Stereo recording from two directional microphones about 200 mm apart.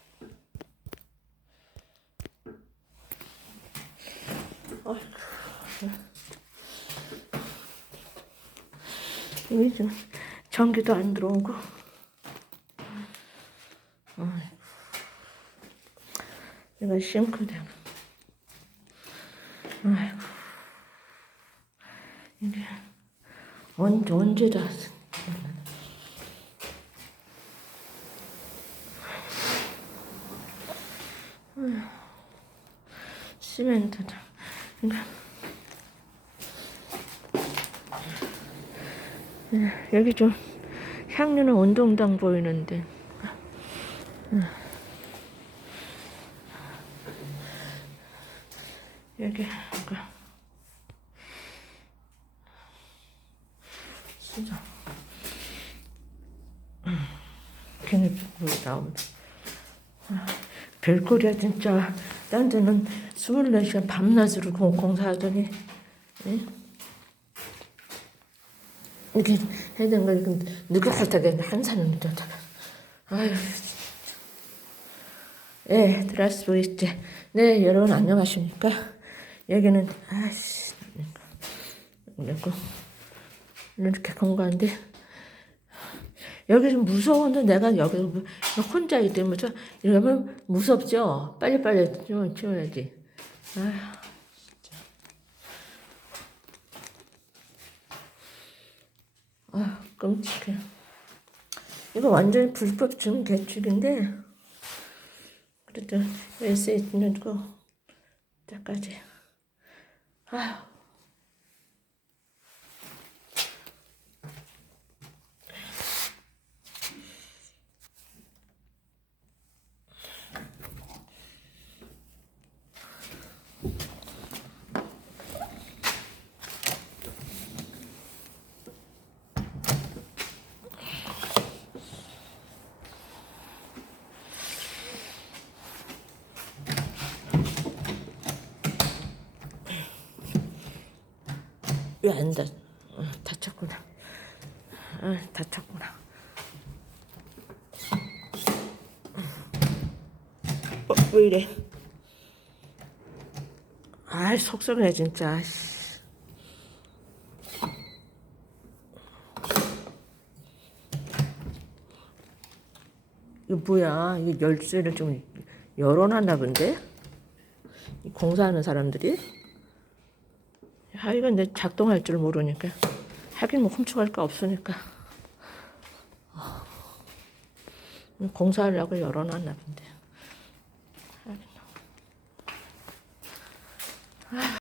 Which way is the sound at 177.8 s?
Centre (ahead or behind).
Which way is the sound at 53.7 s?
5° right (ahead or behind).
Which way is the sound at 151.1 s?
30° right (ahead or behind).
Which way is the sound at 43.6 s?
35° right (ahead or behind).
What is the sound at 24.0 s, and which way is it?
A woman's voice, 15° right (ahead or behind).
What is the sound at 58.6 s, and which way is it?
Speech, 10° right (ahead or behind).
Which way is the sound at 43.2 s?
15° right (ahead or behind).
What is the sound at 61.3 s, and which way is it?
Speech, 10° right (ahead or behind).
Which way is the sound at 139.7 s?
35° right (ahead or behind).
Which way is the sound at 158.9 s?
15° right (ahead or behind).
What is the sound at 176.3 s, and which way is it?
Wheeze, 20° right (ahead or behind).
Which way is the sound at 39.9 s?
Centre (ahead or behind).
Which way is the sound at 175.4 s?
5° right (ahead or behind).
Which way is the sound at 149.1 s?
15° right (ahead or behind).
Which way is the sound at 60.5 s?
Centre (ahead or behind).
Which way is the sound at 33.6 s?
5° right (ahead or behind).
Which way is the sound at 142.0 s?
25° right (ahead or behind).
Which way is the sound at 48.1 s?
15° right (ahead or behind).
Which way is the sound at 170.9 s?
5° right (ahead or behind).